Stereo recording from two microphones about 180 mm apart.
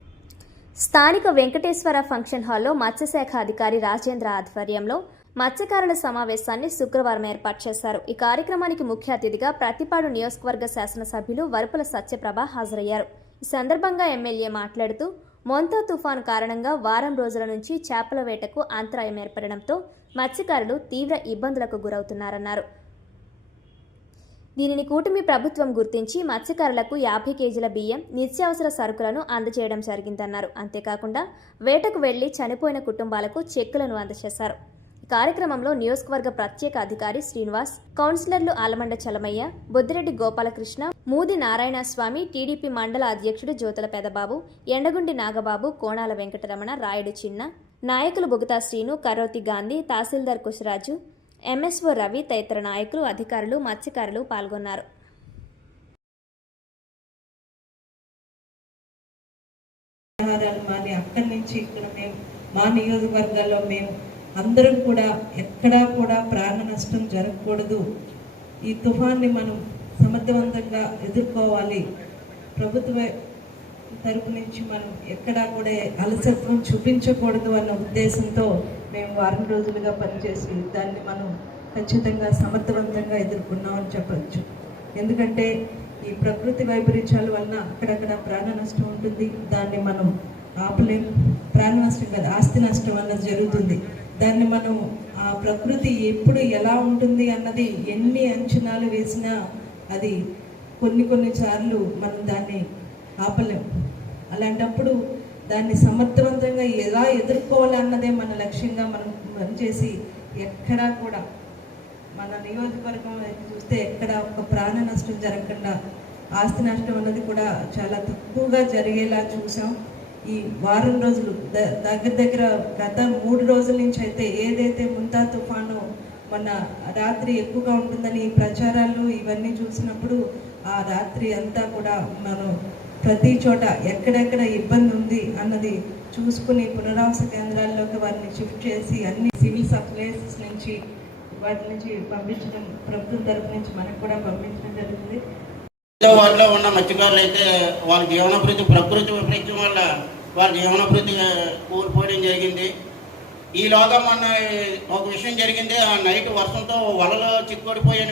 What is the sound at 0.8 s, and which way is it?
A woman's voice, 15° left (ahead or behind).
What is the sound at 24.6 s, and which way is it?
A woman's voice, 20° left (ahead or behind).